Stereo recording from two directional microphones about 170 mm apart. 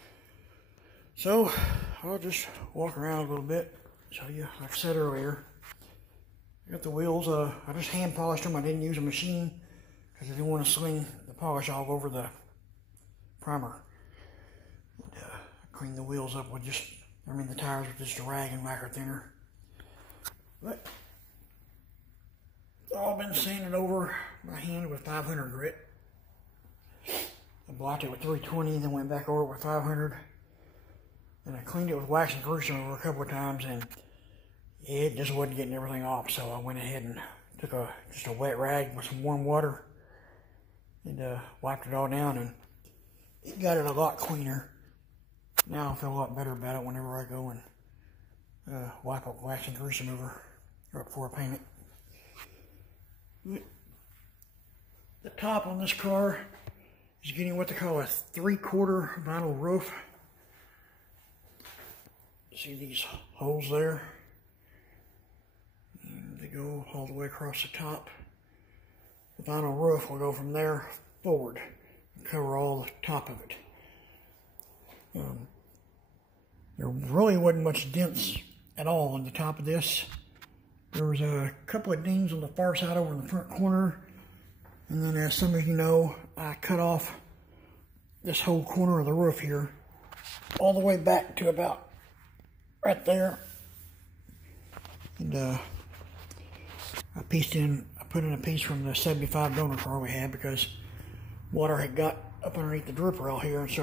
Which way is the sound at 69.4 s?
15° right (ahead or behind).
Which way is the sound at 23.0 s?
10° right (ahead or behind).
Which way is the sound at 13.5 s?
5° right (ahead or behind).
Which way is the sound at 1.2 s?
5° right (ahead or behind).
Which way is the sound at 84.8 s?
25° right (ahead or behind).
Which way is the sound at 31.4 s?
Centre (ahead or behind).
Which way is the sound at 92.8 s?
5° left (ahead or behind).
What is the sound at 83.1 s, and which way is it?
Speech, centre (ahead or behind).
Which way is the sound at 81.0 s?
Centre (ahead or behind).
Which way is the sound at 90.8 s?
20° left (ahead or behind).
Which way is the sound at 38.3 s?
Centre (ahead or behind).